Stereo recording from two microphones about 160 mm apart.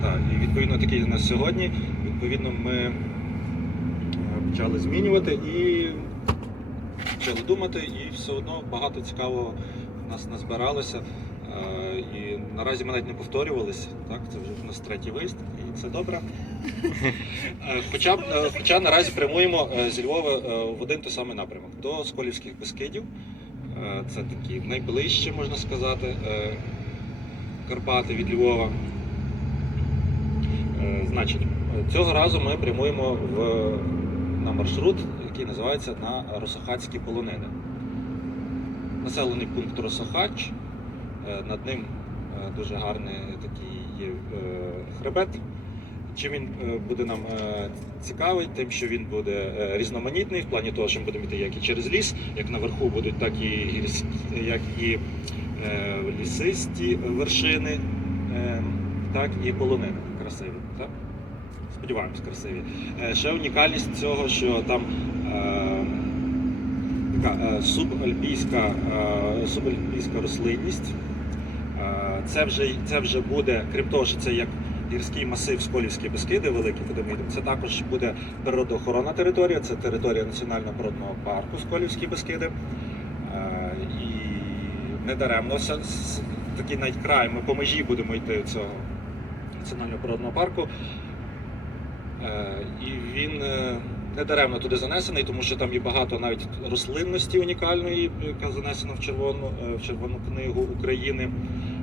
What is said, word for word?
Так, і відповідно такий у нас сьогодні. Відповідно, ми почали змінювати і почали думати, і все одно багато цікавого у нас назбиралося. І наразі ми навіть не повторювалися, так? Це вже у нас третій виїзд, і це добре. Хоча, хоча наразі прямуємо зі Львова в один той самий напрямок, до Сколівських Бескидів. Це такі найближчі, можна сказати, Карпати від Львова. Значить, цього разу ми прямуємо в, на маршрут, який називається на Росохатські полонини. Населений пункт Росохач, над ним дуже гарний такий є хребет. Чим він буде нам цікавий? Тим, що він буде різноманітний в плані того, що ми будемо йти як і через ліс, як наверху будуть, так і гірські, як і лісисті вершини, так і полонини красиві. Так? Сподіваємось, красиві. Ще унікальність цього, що там така субальпійська, субальпійська рослинність. Це вже, це вже буде, крім того, що це як гірський масив Сколівські Бескиди, великий, куди ми йдемо, це також буде природоохоронна територія, це територія Національного природного парку Сколівські Бескиди. І недаремно, такий навіть край, ми по межі будемо йти цього Національного природного парку. І він недаремно туди занесений, тому що там є багато навіть рослинності унікальної, яка занесена в Червону, в Червону книгу України.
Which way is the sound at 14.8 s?
60° left (ahead or behind).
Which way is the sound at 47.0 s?
65° left (ahead or behind).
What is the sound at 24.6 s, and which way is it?
Speech, 75° left (ahead or behind).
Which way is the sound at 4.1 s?
65° left (ahead or behind).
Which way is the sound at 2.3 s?
60° left (ahead or behind).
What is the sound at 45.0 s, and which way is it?
Speech, 65° left (ahead or behind).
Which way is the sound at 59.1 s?
65° left (ahead or behind).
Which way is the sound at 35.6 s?
60° left (ahead or behind).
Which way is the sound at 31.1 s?
60° left (ahead or behind).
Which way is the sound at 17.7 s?
60° left (ahead or behind).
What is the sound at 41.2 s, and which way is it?
Speech, 65° left (ahead or behind).